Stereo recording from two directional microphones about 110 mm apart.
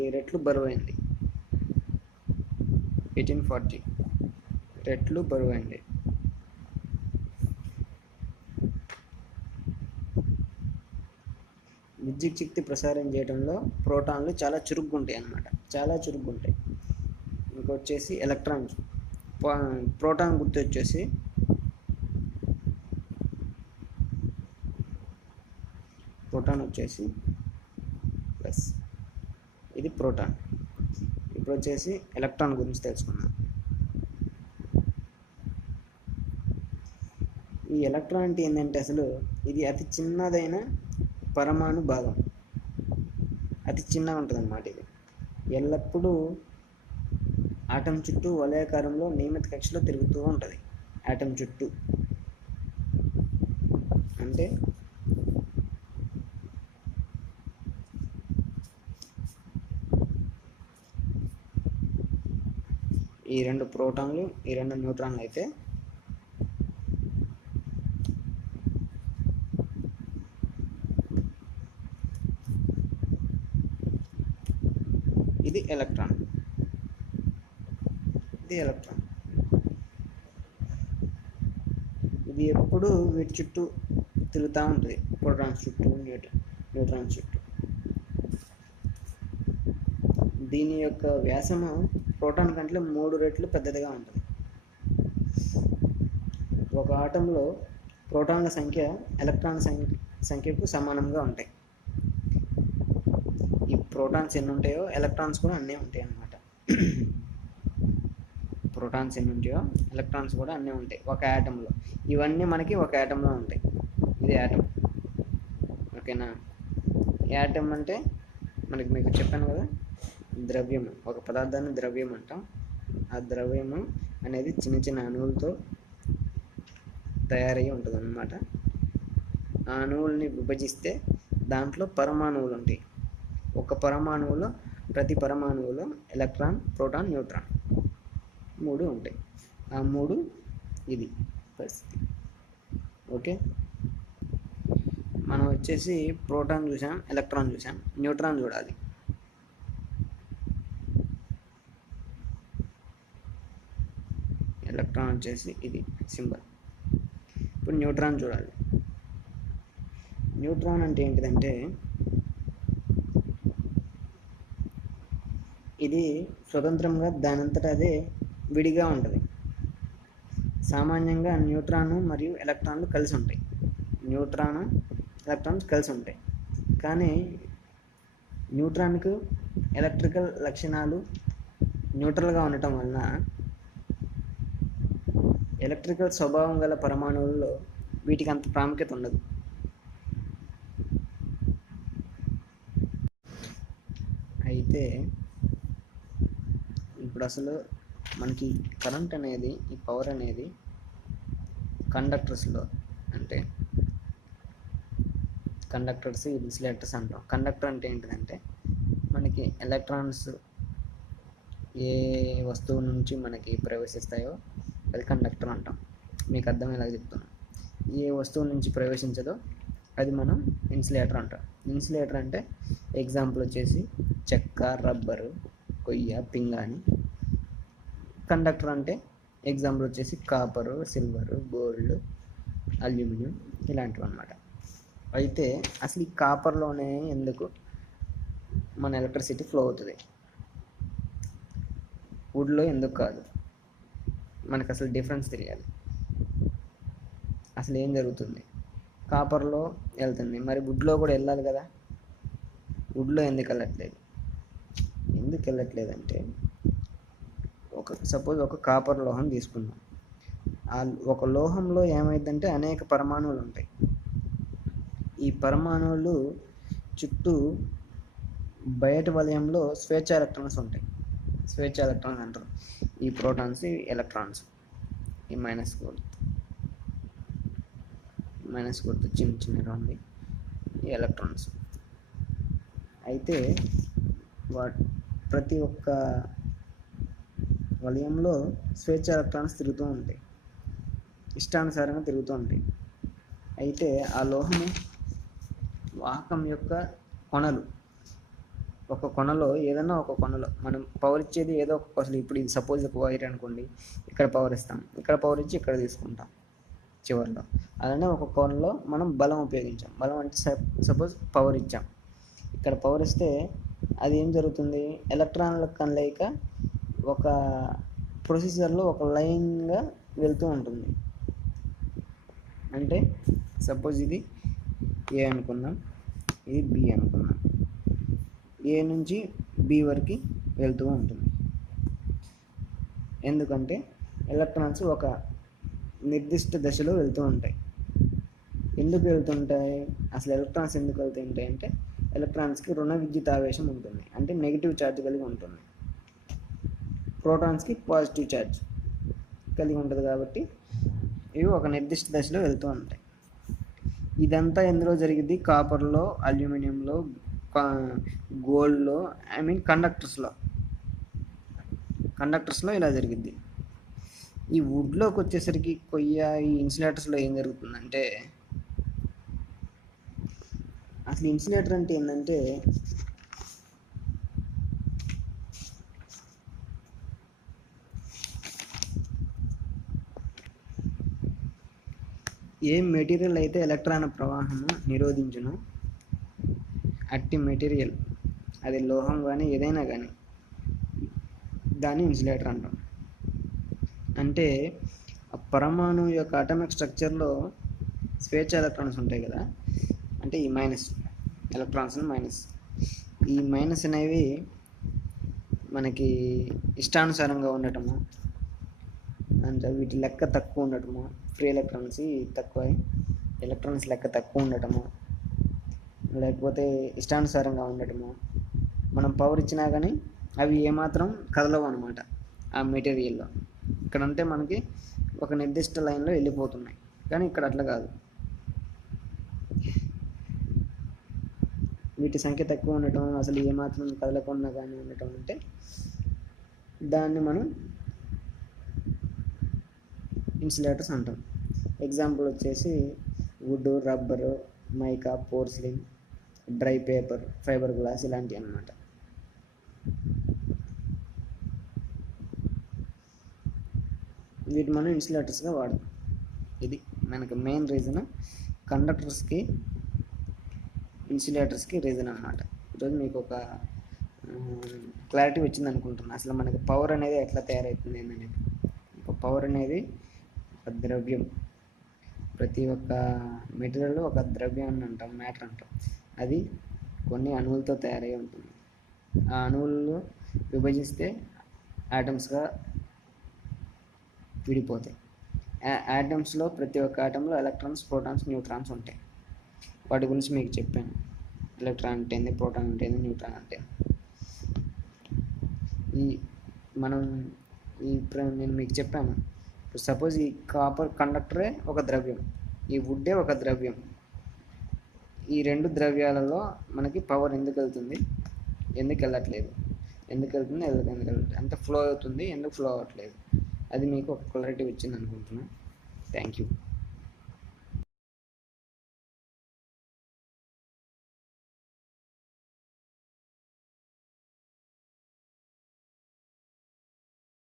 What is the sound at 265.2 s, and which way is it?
Speech, 35° left (ahead or behind).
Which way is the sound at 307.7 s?
40° left (ahead or behind).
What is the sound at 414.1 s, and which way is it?
Speech, 20° left (ahead or behind).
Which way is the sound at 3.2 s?
5° left (ahead or behind).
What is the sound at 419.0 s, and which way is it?
Speech, 35° left (ahead or behind).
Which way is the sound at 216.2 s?
25° left (ahead or behind).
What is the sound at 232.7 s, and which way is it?
Speech, 25° left (ahead or behind).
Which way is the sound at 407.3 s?
10° left (ahead or behind).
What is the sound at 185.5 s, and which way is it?
A man's voice, 30° left (ahead or behind).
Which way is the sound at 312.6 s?
35° left (ahead or behind).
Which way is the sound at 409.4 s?
25° left (ahead or behind).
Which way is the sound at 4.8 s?
10° left (ahead or behind).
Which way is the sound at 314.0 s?
35° left (ahead or behind).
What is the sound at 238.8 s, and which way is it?
Speech, 30° left (ahead or behind).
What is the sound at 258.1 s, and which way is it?
Speech, 35° left (ahead or behind).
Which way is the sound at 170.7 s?
25° left (ahead or behind).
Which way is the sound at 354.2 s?
5° right (ahead or behind).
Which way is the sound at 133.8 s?
10° left (ahead or behind).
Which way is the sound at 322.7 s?
30° left (ahead or behind).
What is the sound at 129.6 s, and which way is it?
Speech, 5° left (ahead or behind).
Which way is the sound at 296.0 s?
40° left (ahead or behind).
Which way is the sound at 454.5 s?
30° left (ahead or behind).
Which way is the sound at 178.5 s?
30° left (ahead or behind).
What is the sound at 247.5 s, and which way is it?
Speech, 20° left (ahead or behind).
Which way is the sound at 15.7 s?
30° left (ahead or behind).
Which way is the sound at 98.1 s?
45° left (ahead or behind).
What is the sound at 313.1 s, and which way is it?
Speech, 55° left (ahead or behind).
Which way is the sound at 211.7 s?
40° left (ahead or behind).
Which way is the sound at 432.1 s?
30° left (ahead or behind).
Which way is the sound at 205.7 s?
35° left (ahead or behind).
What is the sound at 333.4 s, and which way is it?
Speech, 30° left (ahead or behind).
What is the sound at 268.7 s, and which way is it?
Speech, 40° left (ahead or behind).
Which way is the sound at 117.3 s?
15° left (ahead or behind).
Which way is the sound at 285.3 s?
30° left (ahead or behind).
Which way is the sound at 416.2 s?
35° left (ahead or behind).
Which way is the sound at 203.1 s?
25° left (ahead or behind).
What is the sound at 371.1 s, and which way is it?
A woman's voice, 35° left (ahead or behind).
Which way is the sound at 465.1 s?
15° left (ahead or behind).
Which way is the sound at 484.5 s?
15° left (ahead or behind).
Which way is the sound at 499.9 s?
5° left (ahead or behind).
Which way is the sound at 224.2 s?
30° left (ahead or behind).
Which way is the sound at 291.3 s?
30° left (ahead or behind).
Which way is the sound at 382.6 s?
25° left (ahead or behind).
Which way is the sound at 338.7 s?
40° left (ahead or behind).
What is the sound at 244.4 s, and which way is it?
Speech, 15° left (ahead or behind).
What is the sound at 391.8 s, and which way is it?
Speech, 15° left (ahead or behind).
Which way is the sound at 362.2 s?
5° right (ahead or behind).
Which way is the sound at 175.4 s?
25° left (ahead or behind).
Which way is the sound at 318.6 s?
30° left (ahead or behind).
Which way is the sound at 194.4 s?
20° left (ahead or behind).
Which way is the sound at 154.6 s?
10° left (ahead or behind).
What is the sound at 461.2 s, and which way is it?
Speech, 5° right (ahead or behind).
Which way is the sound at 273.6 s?
20° left (ahead or behind).